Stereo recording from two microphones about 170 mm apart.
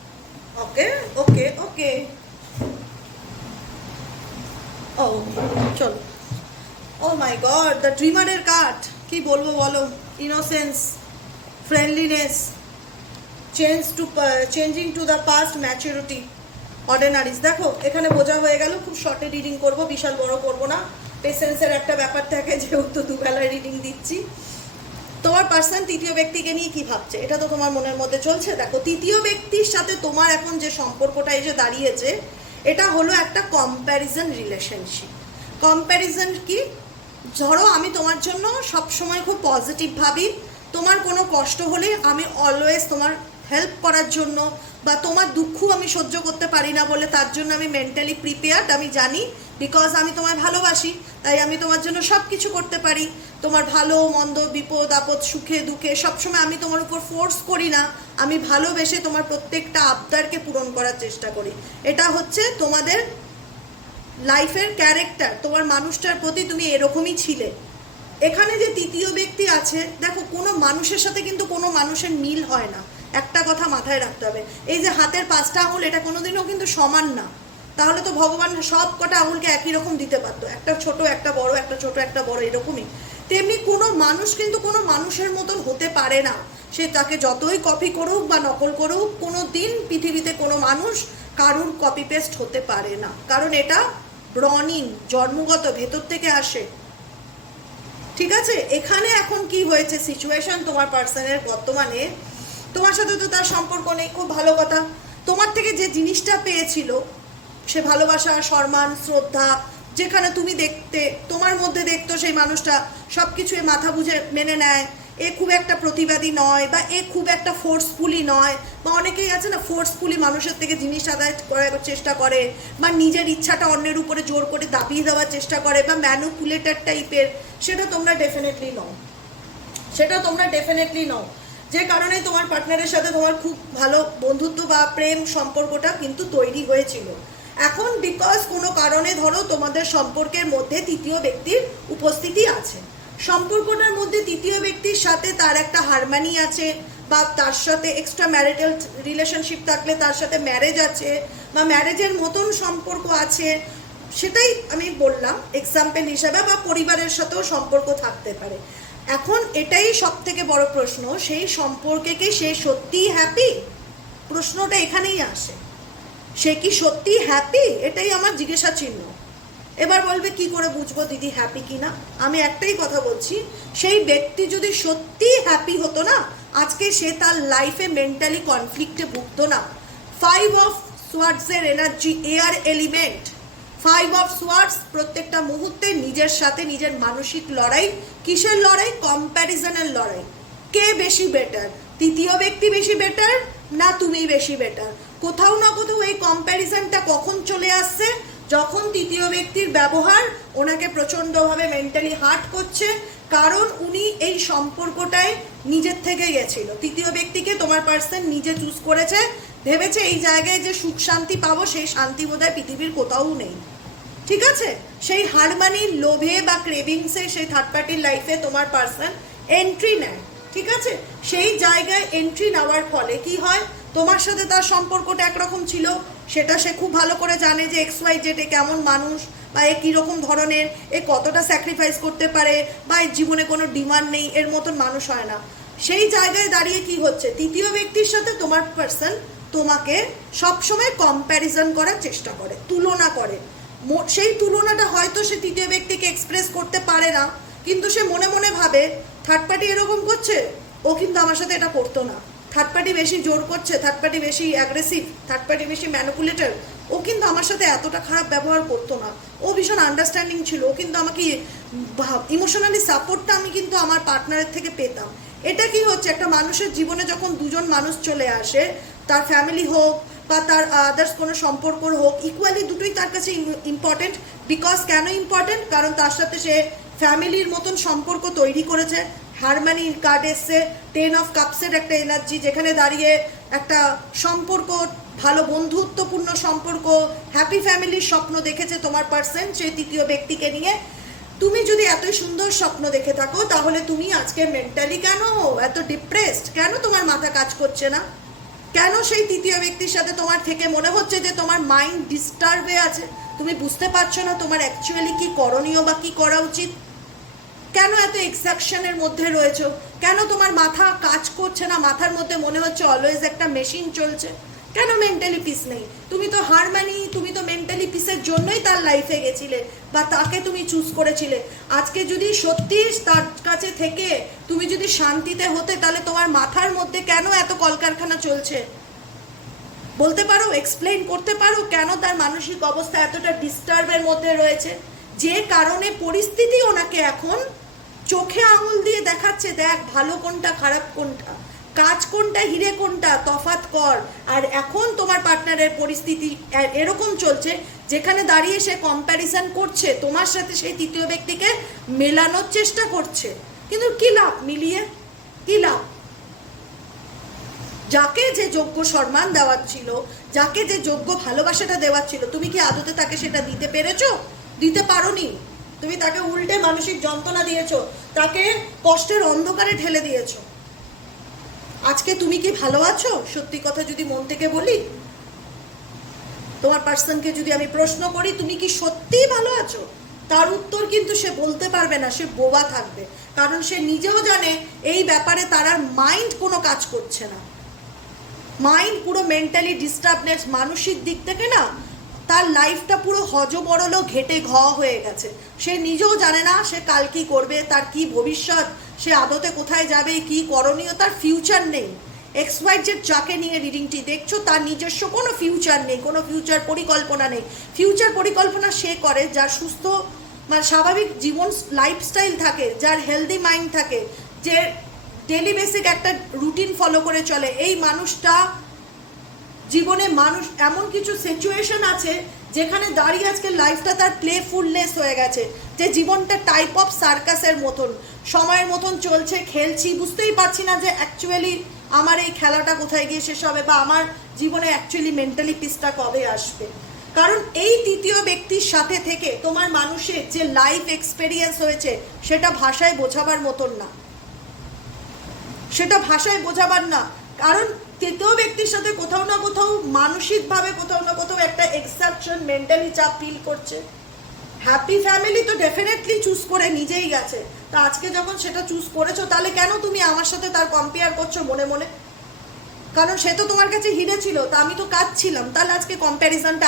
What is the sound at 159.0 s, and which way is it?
A woman's voice, 60° right (ahead or behind).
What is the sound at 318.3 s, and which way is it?
A woman's voice, 65° right (ahead or behind).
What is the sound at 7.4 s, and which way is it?
A woman's voice, 65° right (ahead or behind).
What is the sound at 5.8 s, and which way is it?
A woman's voice, 60° right (ahead or behind).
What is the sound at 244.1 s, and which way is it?
A woman's voice, 60° right (ahead or behind).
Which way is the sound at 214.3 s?
55° right (ahead or behind).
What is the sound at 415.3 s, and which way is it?
A woman's voice, 55° right (ahead or behind).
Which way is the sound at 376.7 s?
60° right (ahead or behind).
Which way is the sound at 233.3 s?
55° right (ahead or behind).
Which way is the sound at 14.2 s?
65° right (ahead or behind).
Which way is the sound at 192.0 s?
55° right (ahead or behind).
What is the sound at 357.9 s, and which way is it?
A woman's voice, 60° right (ahead or behind).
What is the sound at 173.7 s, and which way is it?
A woman's voice, 55° right (ahead or behind).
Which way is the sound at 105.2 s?
70° right (ahead or behind).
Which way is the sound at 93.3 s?
65° right (ahead or behind).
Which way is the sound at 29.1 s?
60° right (ahead or behind).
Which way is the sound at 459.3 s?
55° right (ahead or behind).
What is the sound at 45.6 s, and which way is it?
A woman's voice, 60° right (ahead or behind).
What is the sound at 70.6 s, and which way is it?
A woman's voice, 60° right (ahead or behind).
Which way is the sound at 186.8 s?
60° right (ahead or behind).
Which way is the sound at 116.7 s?
60° right (ahead or behind).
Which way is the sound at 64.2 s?
60° right (ahead or behind).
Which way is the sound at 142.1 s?
50° right (ahead or behind).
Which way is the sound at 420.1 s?
55° right (ahead or behind).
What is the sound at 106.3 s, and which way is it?
A woman's voice, 55° right (ahead or behind).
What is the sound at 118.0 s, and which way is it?
A woman's voice, 55° right (ahead or behind).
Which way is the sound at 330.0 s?
60° right (ahead or behind).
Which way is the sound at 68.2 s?
60° right (ahead or behind).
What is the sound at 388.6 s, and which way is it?
A woman's voice, 55° right (ahead or behind).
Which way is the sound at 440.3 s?
55° right (ahead or behind).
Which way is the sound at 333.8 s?
55° right (ahead or behind).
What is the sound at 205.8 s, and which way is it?
A woman's voice, 60° right (ahead or behind).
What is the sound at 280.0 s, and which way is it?
A woman's voice, 60° right (ahead or behind).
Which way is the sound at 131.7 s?
60° right (ahead or behind).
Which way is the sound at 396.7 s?
55° right (ahead or behind).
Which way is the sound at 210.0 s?
60° right (ahead or behind).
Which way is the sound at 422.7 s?
55° right (ahead or behind).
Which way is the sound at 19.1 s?
50° right (ahead or behind).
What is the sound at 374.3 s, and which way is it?
A woman's voice, 60° right (ahead or behind).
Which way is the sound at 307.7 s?
60° right (ahead or behind).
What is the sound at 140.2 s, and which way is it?
A woman's voice, 60° right (ahead or behind).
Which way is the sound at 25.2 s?
60° right (ahead or behind).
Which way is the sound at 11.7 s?
60° right (ahead or behind).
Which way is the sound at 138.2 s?
65° right (ahead or behind).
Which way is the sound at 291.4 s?
65° right (ahead or behind).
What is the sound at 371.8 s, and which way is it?
A woman's voice, 60° right (ahead or behind).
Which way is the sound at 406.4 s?
50° right (ahead or behind).